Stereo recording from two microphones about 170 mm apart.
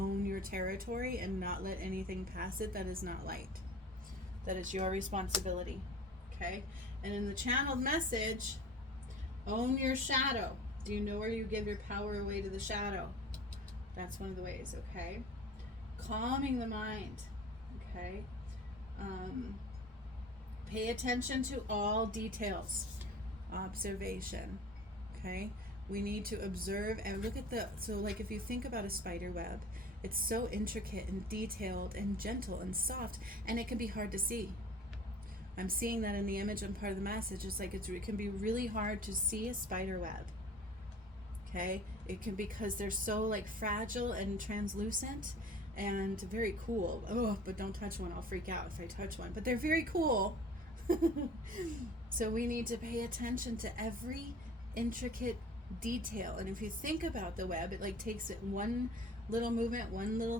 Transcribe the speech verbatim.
own your territory and not let anything pass it that is not light. That it's your responsibility. Okay? And in the channeled message, own your shadow. Do you know where you give your power away to the shadow? That's one of the ways, okay? Calming the mind, okay? Um, pay attention to all details. Observation, okay? We need to observe and look at the, so like if you think about a spider web, it's so intricate and detailed and gentle and soft, and it can be hard to see. I'm seeing that in the image and part of the message. It's like it's, it can be really hard to see a spider web. Okay, it can, because they're so like fragile and translucent and very cool. Oh, but don't touch one. I'll freak out if I touch one. But they're very cool. So we need to pay attention to every intricate detail. And if you think about the web, it like takes it one little movement, one little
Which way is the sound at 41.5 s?
55° right (ahead or behind).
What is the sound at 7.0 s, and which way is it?
Speech, 55° right (ahead or behind).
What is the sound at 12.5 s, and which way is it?
Speech, 50° right (ahead or behind).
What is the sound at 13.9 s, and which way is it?
Speech, 55° right (ahead or behind).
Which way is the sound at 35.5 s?
60° right (ahead or behind).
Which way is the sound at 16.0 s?
45° right (ahead or behind).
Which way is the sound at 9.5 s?
50° right (ahead or behind).